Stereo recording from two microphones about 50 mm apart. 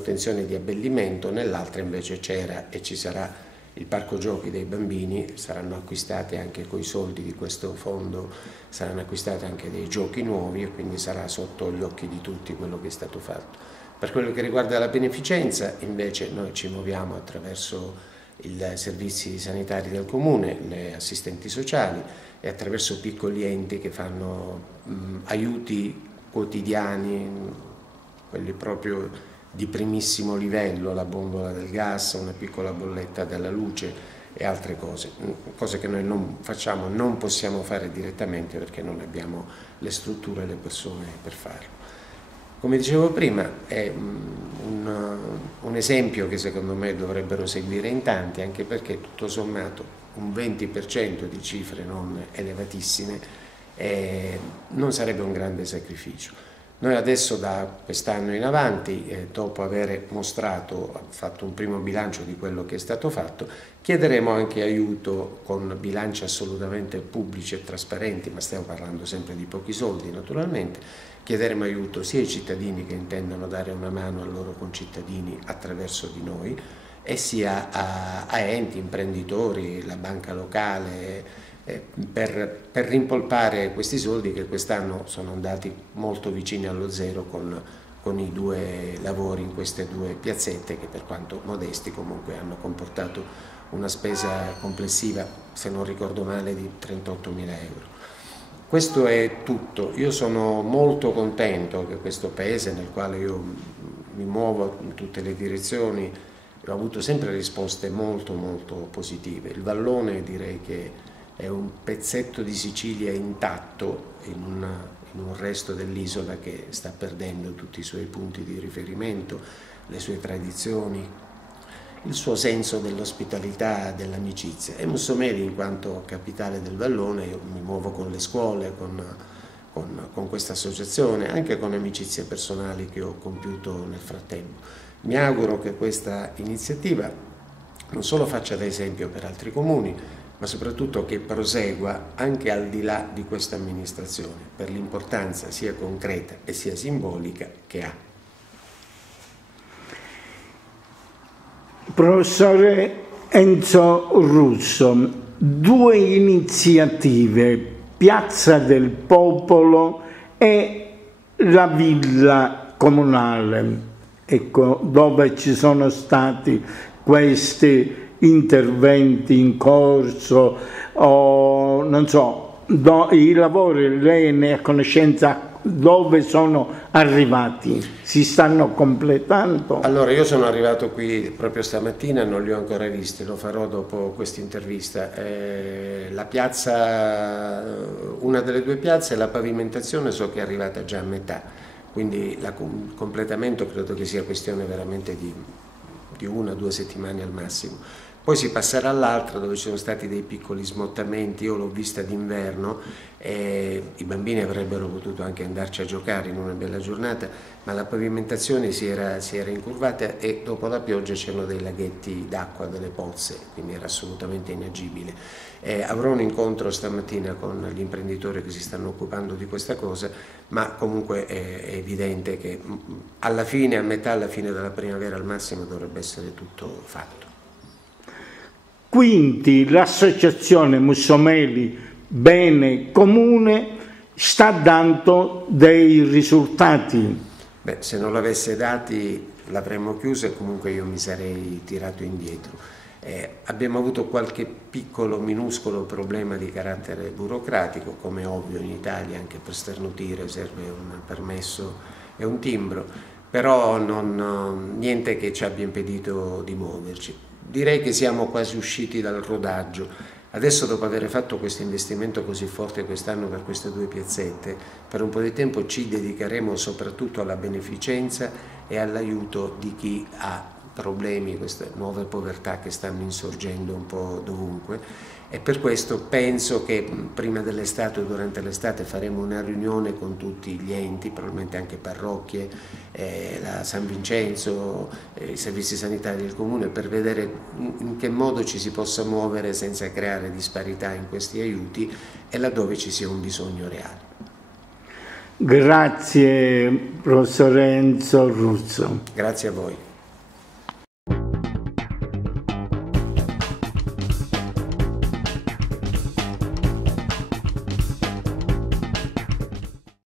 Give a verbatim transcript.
Intenzione di abbellimento, nell'altra invece c'era e ci sarà il parco giochi dei bambini, saranno acquistate anche coi soldi di questo fondo, saranno acquistate anche dei giochi nuovi e quindi sarà sotto gli occhi di tutti quello che è stato fatto. Per quello che riguarda la beneficenza invece noi ci muoviamo attraverso i servizi sanitari del comune, le assistenti sociali e attraverso piccoli enti che fanno mh, aiuti quotidiani, quelli proprio di primissimo livello, la bombola del gas, una piccola bolletta della luce e altre cose, cose che noi non facciamo, non possiamo fare direttamente perché non abbiamo le strutture e le persone per farlo. Come dicevo prima, è un, un esempio che secondo me dovrebbero seguire in tanti, anche perché tutto sommato un venti per cento di cifre non elevatissime eh, non sarebbe un grande sacrificio. Noi adesso da quest'anno in avanti, eh, dopo aver mostrato, fatto un primo bilancio di quello che è stato fatto, chiederemo anche aiuto con bilanci assolutamente pubblici e trasparenti, ma stiamo parlando sempre di pochi soldi naturalmente, chiederemo aiuto sia ai cittadini che intendono dare una mano ai loro concittadini attraverso di noi, e sia a, a enti, imprenditori, la banca locale, Per, per rimpolpare questi soldi che quest'anno sono andati molto vicini allo zero con, con i due lavori in queste due piazzette che per quanto modesti comunque hanno comportato una spesa complessiva, se non ricordo male, di trentottomila euro. Questo è tutto. Io sono molto contento che questo paese nel quale io mi muovo in tutte le direzioni ho avuto sempre risposte molto molto positive. Il Vallone direi che è un pezzetto di Sicilia intatto in, una, in un resto dell'isola che sta perdendo tutti i suoi punti di riferimento, le sue tradizioni, il suo senso dell'ospitalità, dell'amicizia. E Mussomeri, in quanto capitale del Vallone, io mi muovo con le scuole, con, con, con questa associazione, anche con amicizie personali che ho compiuto nel frattempo. Mi auguro che questa iniziativa non solo faccia da esempio per altri comuni, ma soprattutto che prosegua anche al di là di questa amministrazione, per l'importanza sia concreta e sia simbolica che ha. Professore Enzo Russo, due iniziative, Piazza del Popolo e la Villa Comunale, ecco, dove ci sono stati questi interventi in corso o non so, do, i lavori, lei ne ha conoscenza, dove sono arrivati? Si stanno completando? Allora, io sono arrivato qui proprio stamattina, non li ho ancora visti, lo farò dopo questa intervista. Eh, la piazza, una delle due piazze, la pavimentazione so che è arrivata già a metà, quindi il completamento credo che sia questione veramente di, di una o due settimane al massimo. Poi si passerà all'altra dove ci sono stati dei piccoli smottamenti, io l'ho vista d'inverno e i bambini avrebbero potuto anche andarci a giocare in una bella giornata, ma la pavimentazione si era, si era incurvata e dopo la pioggia c'erano dei laghetti d'acqua, delle pozze, quindi era assolutamente inagibile. Eh, avrò un incontro stamattina con gli imprenditori che si stanno occupando di questa cosa, ma comunque è, è evidente che alla fine, a metà, alla fine della primavera al massimo dovrebbe essere tutto fatto. Quindi l'associazione Mussomeli Bene Comune sta dando dei risultati? Beh, se non l'avesse dati l'avremmo chiusa e comunque io mi sarei tirato indietro. Eh, abbiamo avuto qualche piccolo, minuscolo problema di carattere burocratico, come ovvio in Italia, anche per sternutire serve un permesso e un timbro, però non, niente che ci abbia impedito di muoverci. Direi che siamo quasi usciti dal rodaggio. Adesso, dopo aver fatto questo investimento così forte quest'anno per queste due piazzette, per un po' di tempo ci dedicheremo soprattutto alla beneficenza e all'aiuto di chi ha problemi, queste nuove povertà che stanno insorgendo un po' dovunque, e per questo penso che prima dell'estate o durante l'estate faremo una riunione con tutti gli enti, probabilmente anche parrocchie, eh, la San Vincenzo, eh, i servizi sanitari del comune, per vedere in che modo ci si possa muovere senza creare disparità in questi aiuti e laddove ci sia un bisogno reale. Grazie professor Enzo Russo. Grazie a voi.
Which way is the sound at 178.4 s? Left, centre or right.
Centre.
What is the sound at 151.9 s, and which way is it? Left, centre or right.
A man's voice, centre.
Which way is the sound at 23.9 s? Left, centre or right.
Centre.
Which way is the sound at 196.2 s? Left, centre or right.
Centre.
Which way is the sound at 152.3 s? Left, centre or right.
Centre.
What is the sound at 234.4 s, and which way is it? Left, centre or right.
A man's voice, centre.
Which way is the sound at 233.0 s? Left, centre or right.
Left.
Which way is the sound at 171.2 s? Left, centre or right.
Centre.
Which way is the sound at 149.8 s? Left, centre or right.
Centre.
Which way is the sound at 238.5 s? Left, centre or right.
Centre.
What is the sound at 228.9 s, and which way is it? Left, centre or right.
Speech, centre.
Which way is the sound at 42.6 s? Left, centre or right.
Centre.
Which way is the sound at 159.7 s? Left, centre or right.
Centre.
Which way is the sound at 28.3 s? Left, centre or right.
Centre.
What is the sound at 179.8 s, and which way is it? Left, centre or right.
A man's voice, centre.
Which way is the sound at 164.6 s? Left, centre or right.
Left.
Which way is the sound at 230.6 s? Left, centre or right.
Centre.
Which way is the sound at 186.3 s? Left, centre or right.
Centre.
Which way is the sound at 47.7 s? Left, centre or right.
Centre.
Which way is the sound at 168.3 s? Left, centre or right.
Centre.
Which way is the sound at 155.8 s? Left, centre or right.
Centre.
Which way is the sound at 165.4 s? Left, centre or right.
Centre.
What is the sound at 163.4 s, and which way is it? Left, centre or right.
Speech, centre.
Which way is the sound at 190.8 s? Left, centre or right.
Centre.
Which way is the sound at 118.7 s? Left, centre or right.
Centre.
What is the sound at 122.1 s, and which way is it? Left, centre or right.
Speech, centre.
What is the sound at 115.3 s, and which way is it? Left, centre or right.
Speech, centre.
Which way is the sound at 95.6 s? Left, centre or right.
Centre.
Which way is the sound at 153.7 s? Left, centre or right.
Left.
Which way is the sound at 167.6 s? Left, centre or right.
Left.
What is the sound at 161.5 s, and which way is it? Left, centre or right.
A man's voice, centre.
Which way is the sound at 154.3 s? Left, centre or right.
Centre.